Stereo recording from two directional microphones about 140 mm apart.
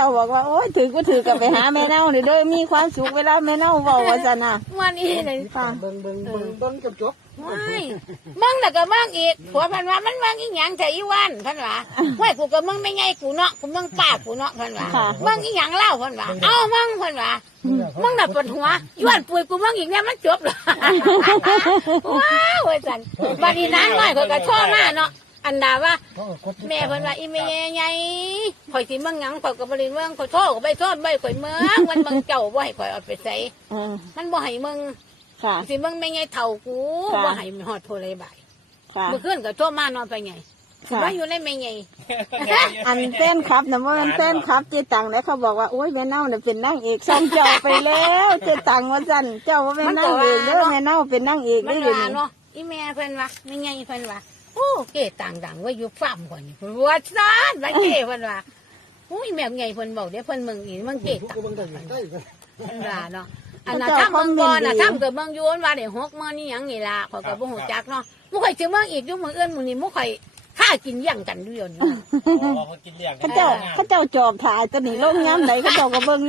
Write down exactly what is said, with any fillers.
เราบอกว่าโอ๊ยถือก็ถือกับไปหาแม่เน่าเด้อมีความสุขเวลาแม่เน่าบอกว่าจะน่ะวันนี้เลยค่ะเบิ่งเบิ่งเบิ่งเบิ่งจบจบไม่มึงน่ะก็มึงอีกผัวพันว่ามันมึงอีหยังแต่อีวันพันว่าห้วยกูก็มึงไม่ไงกูเนาะกูมึงป้ากูเนาะพันว่ามึงอีหยังเล่าพันว่าเอ้ามึงพันว่ามึงน่ะปวดหัวอีวันปุยกูมึงอีกเนี่ยมันจบเลยว้าวไอ้สันบัดนี้น้าน้อยเขาก็ชอบมากเนาะอันดาว่าแม่พันว่าอีเมย์ไงข่อยสิมึงหยังข่อยกับบริเวณข่อยโทษกับใบโทษใบข่อยเมืองมันมึงเจ้าบ่ให้ข่อยเอาไปใส่มันบ่ให้มึงสิมึงไม่ไงเท่ากูบ่ให้หอดโทรเลยบ่ายเมื่อคืนก็โทษมานอนไปไงว่าอยู่ในไม่ไงอันเต้นครับนะว่ามันเต้นครับเจ๊ตังแล้วเขาบอกว่าโอ๊ยแม่เน่าเนี่ยเป็นนั่งเอกช่องเจ้าไปแล้วเจ๊ตังว่าสั่นเจ้าว่าเป็นนั่งเอกเด้อแม่เน่าเป็นนั่งเอกได้เลยเนาะอีแม่เพิ่นว่าไม่ไงเพิ่นว่าโอ้เก๋ต่างดังว่าอยู่ฟาร์มก่อนนี่ว่าซ่านว่าเก๋เพิ่นว่าโอ้ยแม่ไงเพิ่นบอกเดี๋ยวเพิ่นมึงอีมึงเก๋ต่างเพิ่นว่าเนาะอันนั้นถ้ามึงก่อนน่ะถ้าเกิดมึงย้อนว่าเดี๋ยวหกมื้อนี่ยังนี่ล่ะขอยก็บ่ฮู้จักเนาะมุข่อยสิมึงอีกอยู่มื้ออื่นมื้อนี้มุข่อยข้ากินเลี้ยงกันอยู่นี่อ๋อเขากินเลี้ยงกันเขาเจ้าเขาเจ้าจอบถ่ายตัวนี้ลงย้ำไหนเขาเจ้าก็เบิ่ง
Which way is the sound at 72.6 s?
50° left (ahead or behind).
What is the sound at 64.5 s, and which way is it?
A woman's voice, centre (ahead or behind).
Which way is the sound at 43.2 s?
35° right (ahead or behind).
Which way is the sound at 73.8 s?
40° right (ahead or behind).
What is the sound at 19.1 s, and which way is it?
Speech, 5° right (ahead or behind).